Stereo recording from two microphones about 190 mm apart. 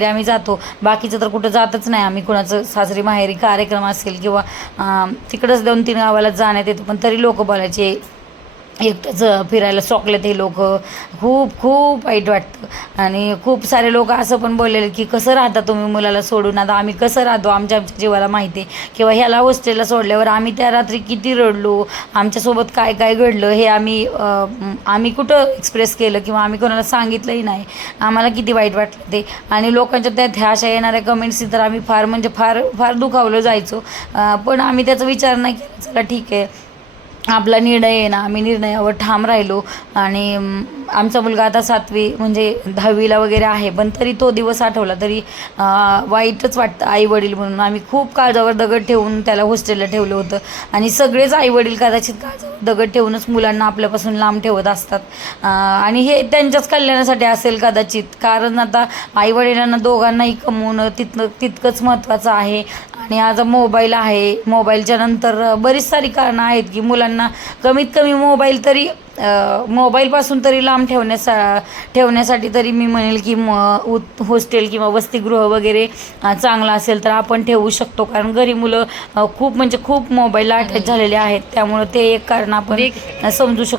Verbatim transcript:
आम्ही जातो, बाकीचं तर कुठं जातच नाही आम्ही. कुणाचं सासरी माहेरी कार्यक्रम असेल किंवा तिकडंच दोन तीन गावाला जाण्यात येतो, पण तरी लोक बोलायचे एकटंच फिरायला चॉकलेट हे लोक. खूप खूप वाईट वाटतं. आणि खूप सारे लोक असं पण बोललेले की कसं राहता तुम्ही मुलाला सोडून, आता आम्ही कसं राहतो आमच्या आमच्या जीवाला माहिती आहे, किंवा ह्याला हॉस्टेलला सोडल्यावर आम्ही त्या रात्री किती रडलो, आमच्यासोबत काय काय घडलं हे आम्ही आम्ही कुठं एक्सप्रेस केलं किंवा आम्ही कोणाला सांगितलंही नाही. आम्हाला किती वाईट वाटलं ते. आणि लोकांच्या त्यात ह्या अशा येणाऱ्या कमेंट्सनी तर आम्ही फार म्हणजे फार फार दुखावलं जायचो, पण आम्ही त्याचा विचार नाही केला. चला ठीक आहे, आपला निर्णय आहे ना, आम्ही निर्णयावर ठाम राहिलो. आणि आमचा मुलगा आता सातवी म्हणजे दहावीला वगैरे आहे, पण तरी तो दिवस आठवला तरी वाईटच वाटतं. आईवडील म्हणून आम्ही खूप काळजावर दगड ठेवून त्याला हॉस्टेलला ठेवलं होतं. आणि सगळेच आईवडील कदाचित काळजावर दगड ठेवूनच मुलांना आपल्यापासून लांब ठेवत असतात. आणि हे त्यांच्याच कल्याणासाठी असेल कदाचित, कारण आता आईवडिलांना दोघांनाही कमवणं तिथनं तितकंच महत्त्वाचं आहे. आणि आज मोबाईल आहे, मोबाईलच्या नंतर बरीच सारी कारणं आहेत की मुलांना कमीत कमी मोबाईल तरी मोबाईलपासून तरी लांब ठेवण्यासा ठेवण्यासाठी तरी मी म्हणेल की म हॉस्टेल किंवा वसतिगृह वगैरे चांगलं असेल तर आपण ठेवू शकतो. कारण घरी मुलं खूप म्हणजे खूप मोबाईलला अटॅच झालेले आहेत, त्यामुळं ते एक कारण आपण समजू शकतो.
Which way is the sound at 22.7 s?
10° right (ahead or behind).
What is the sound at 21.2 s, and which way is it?
A woman's voice, 5° right (ahead or behind).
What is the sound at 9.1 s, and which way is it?
A woman's voice, 5° right (ahead or behind).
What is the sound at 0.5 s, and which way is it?
A woman's voice, 10° right (ahead or behind).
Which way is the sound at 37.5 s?
10° right (ahead or behind).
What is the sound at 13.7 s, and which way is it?
A woman's voice, 10° right (ahead or behind).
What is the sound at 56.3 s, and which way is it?
Speech, 10° right (ahead or behind).